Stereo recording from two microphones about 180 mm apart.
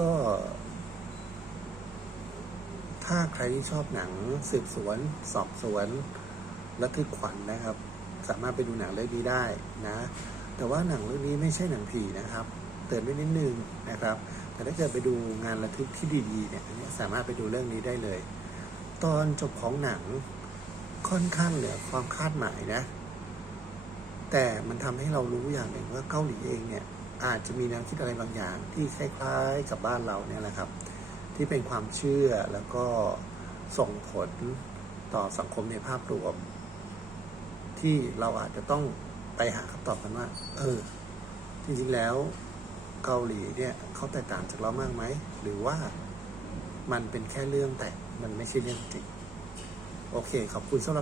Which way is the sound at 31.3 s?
15° right (ahead or behind).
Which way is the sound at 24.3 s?
15° right (ahead or behind).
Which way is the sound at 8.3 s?
15° right (ahead or behind).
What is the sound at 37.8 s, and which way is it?
Speech, 15° right (ahead or behind).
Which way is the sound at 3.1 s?
15° right (ahead or behind).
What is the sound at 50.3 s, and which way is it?
Speech, 15° right (ahead or behind).